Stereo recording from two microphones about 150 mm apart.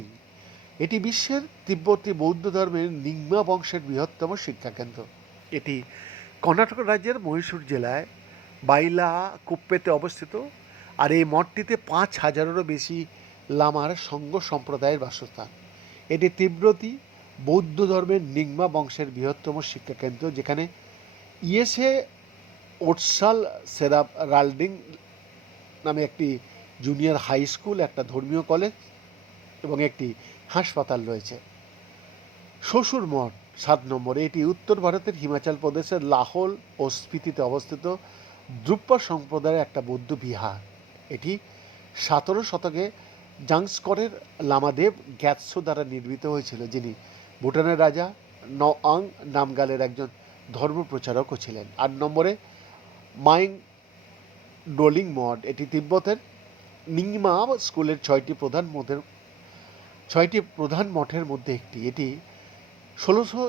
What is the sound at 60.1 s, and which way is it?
Speech, 40° right (ahead or behind).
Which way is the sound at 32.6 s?
35° right (ahead or behind).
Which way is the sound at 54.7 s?
35° right (ahead or behind).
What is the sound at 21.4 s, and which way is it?
Speech, 40° right (ahead or behind).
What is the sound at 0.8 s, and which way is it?
A man's voice, 30° right (ahead or behind).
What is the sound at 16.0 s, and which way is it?
A man's voice, 45° right (ahead or behind).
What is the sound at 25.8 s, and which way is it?
Speech, 35° right (ahead or behind).